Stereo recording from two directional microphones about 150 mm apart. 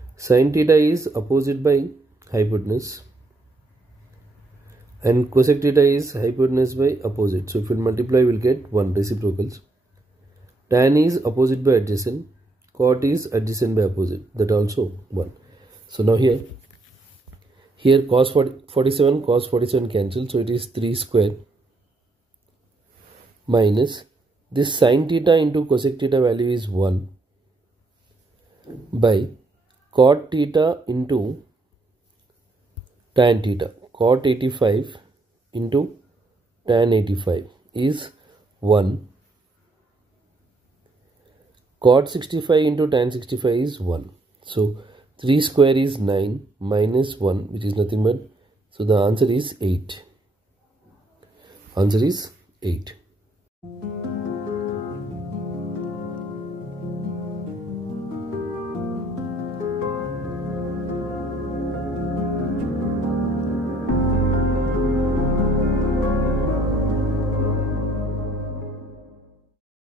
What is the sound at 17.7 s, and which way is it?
Speech, 35° right (ahead or behind).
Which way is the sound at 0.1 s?
20° right (ahead or behind).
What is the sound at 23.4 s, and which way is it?
Speech, 30° right (ahead or behind).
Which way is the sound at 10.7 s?
20° right (ahead or behind).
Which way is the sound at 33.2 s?
30° right (ahead or behind).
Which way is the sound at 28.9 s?
30° right (ahead or behind).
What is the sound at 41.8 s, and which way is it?
Speech, 30° right (ahead or behind).